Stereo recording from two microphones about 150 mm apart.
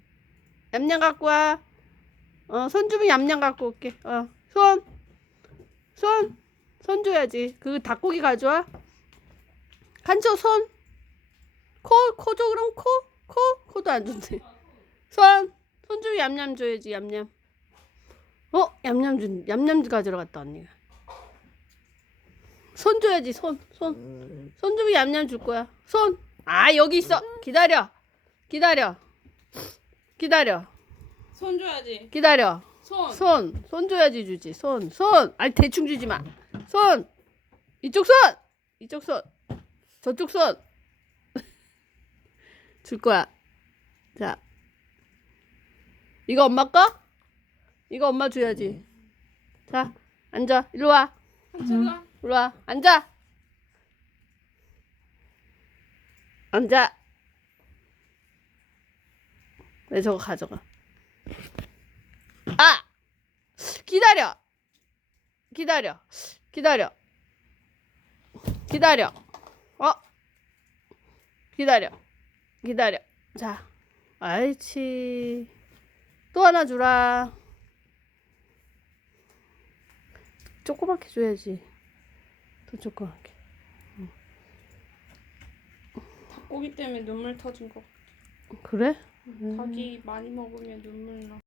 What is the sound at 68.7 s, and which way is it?
A woman's voice, 5° right (ahead or behind).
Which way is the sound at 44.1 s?
Centre (ahead or behind).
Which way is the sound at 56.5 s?
10° right (ahead or behind).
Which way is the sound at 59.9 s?
5° right (ahead or behind).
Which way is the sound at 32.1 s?
5° right (ahead or behind).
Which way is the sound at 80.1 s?
10° right (ahead or behind).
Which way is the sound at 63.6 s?
5° right (ahead or behind).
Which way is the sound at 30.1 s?
5° right (ahead or behind).